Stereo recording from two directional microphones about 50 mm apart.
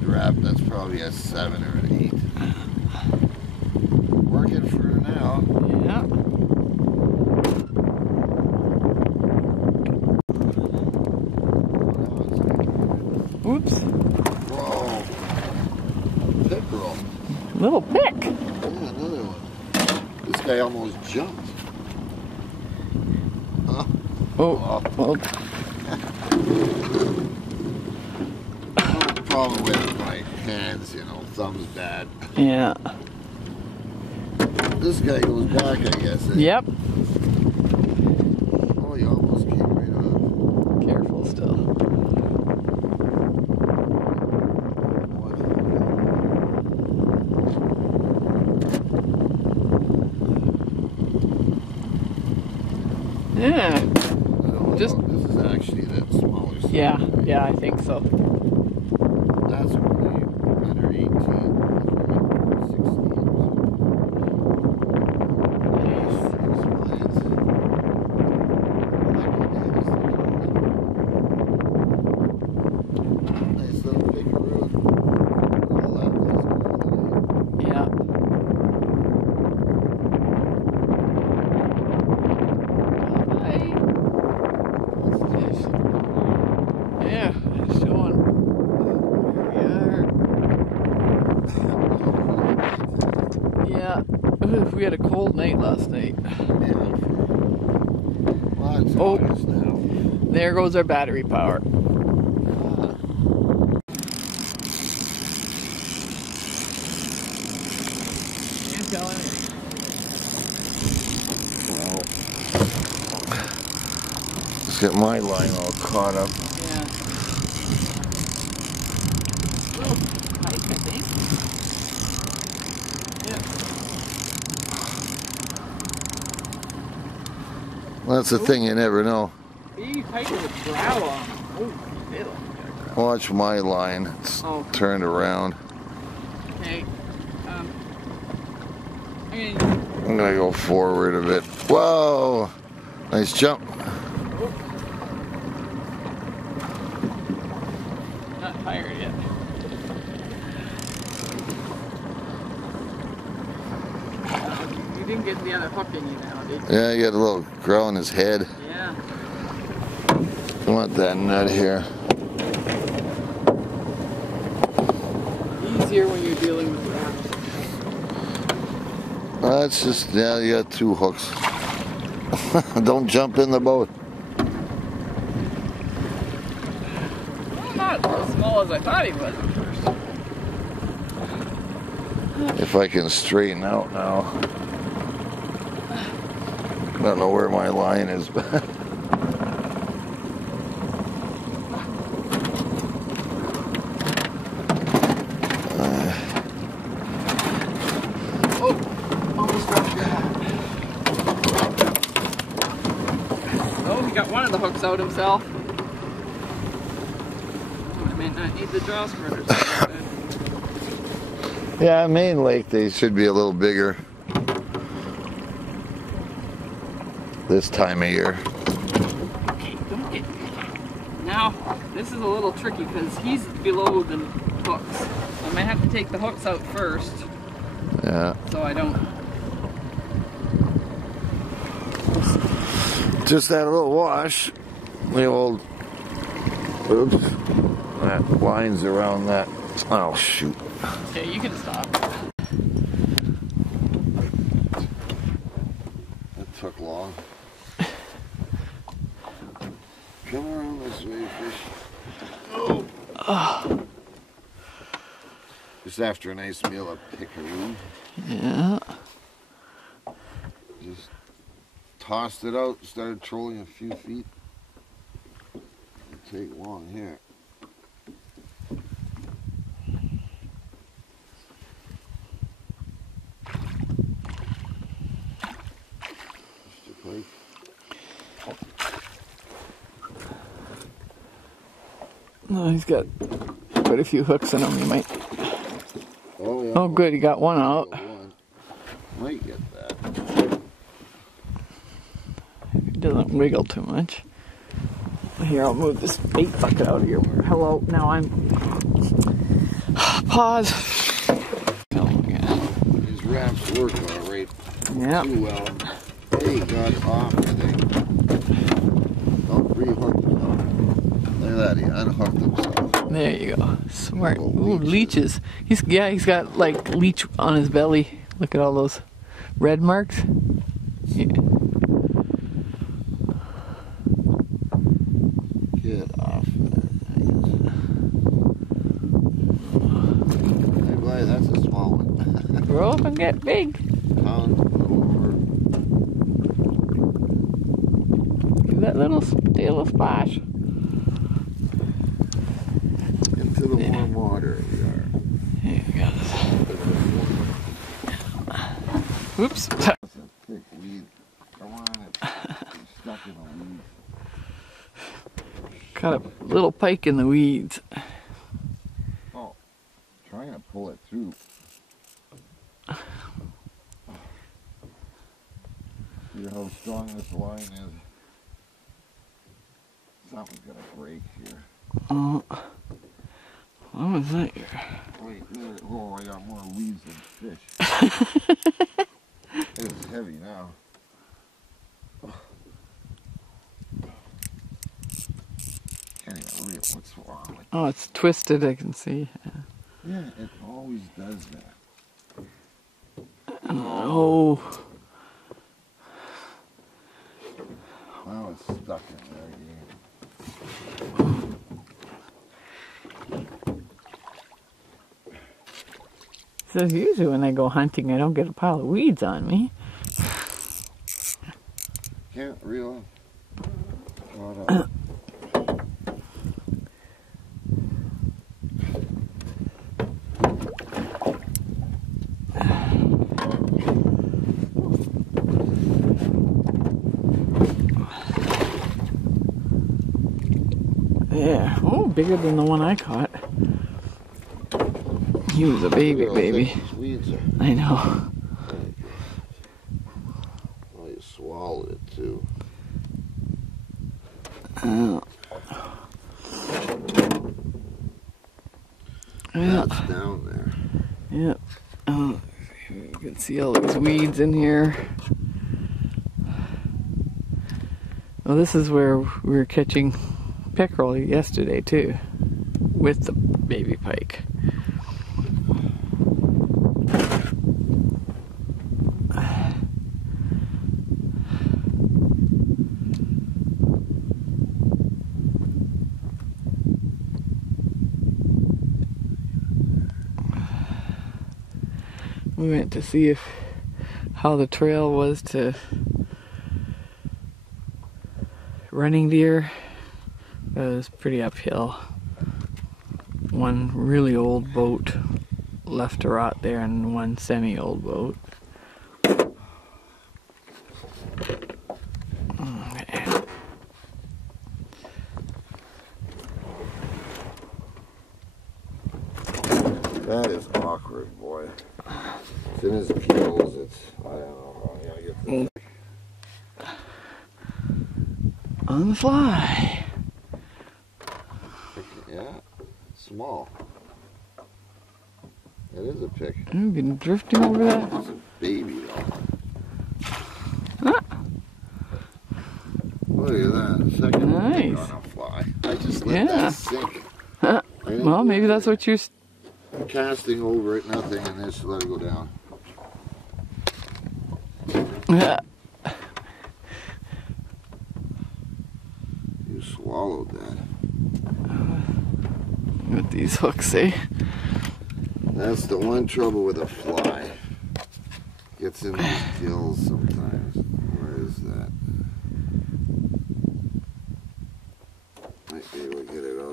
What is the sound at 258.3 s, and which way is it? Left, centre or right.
Speech, centre.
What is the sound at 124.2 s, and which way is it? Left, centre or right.
Vehicle, centre.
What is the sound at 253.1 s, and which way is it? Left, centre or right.
Gasp, centre.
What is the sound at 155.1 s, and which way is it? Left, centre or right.
Boat, right.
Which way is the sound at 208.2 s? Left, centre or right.
Centre.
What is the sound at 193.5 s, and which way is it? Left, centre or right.
Vehicle, left.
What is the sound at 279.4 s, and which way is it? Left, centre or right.
Boat, right.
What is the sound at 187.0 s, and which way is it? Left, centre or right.
Speech, centre.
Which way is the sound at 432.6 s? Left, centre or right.
Right.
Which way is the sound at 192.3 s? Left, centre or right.
Left.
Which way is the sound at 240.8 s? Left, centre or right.
Centre.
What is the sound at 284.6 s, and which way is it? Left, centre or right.
Speech, right.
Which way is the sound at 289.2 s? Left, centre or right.
Left.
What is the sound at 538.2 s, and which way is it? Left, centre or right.
Speech, right.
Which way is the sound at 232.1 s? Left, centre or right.
Right.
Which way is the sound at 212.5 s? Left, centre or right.
Right.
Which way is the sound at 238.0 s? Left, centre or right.
Right.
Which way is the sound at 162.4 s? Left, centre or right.
Right.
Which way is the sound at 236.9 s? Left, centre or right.
Right.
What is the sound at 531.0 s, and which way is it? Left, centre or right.
Dog, centre.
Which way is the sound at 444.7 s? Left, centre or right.
Right.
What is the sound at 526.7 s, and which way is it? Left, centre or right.
Speech, right.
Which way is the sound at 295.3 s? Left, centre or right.
Right.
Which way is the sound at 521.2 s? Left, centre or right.
Right.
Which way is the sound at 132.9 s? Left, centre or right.
Left.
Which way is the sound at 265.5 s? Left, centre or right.
Centre.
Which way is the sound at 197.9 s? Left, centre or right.
Right.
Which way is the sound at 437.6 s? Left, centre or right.
Right.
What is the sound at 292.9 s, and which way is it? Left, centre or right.
Speech, right.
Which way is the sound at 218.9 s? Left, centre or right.
Centre.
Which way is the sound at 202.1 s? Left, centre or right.
Left.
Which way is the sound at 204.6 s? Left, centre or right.
Centre.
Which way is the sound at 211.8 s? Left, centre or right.
Right.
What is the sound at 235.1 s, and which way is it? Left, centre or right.
Speech, right.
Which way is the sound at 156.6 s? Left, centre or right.
Centre.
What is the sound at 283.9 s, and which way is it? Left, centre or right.
Speech, right.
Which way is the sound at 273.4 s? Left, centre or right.
Centre.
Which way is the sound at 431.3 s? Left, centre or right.
Right.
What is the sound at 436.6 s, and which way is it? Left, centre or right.
Speech, right.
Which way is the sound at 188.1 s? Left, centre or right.
Right.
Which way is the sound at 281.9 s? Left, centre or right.
Right.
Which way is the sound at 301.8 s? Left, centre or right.
Centre.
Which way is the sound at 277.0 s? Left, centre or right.
Right.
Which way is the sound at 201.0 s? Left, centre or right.
Left.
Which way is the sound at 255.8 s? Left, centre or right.
Centre.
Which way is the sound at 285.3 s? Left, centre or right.
Right.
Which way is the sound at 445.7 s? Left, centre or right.
Right.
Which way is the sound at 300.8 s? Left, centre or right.
Left.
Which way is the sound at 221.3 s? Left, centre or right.
Centre.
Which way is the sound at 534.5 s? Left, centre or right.
Right.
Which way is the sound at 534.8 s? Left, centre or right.
Centre.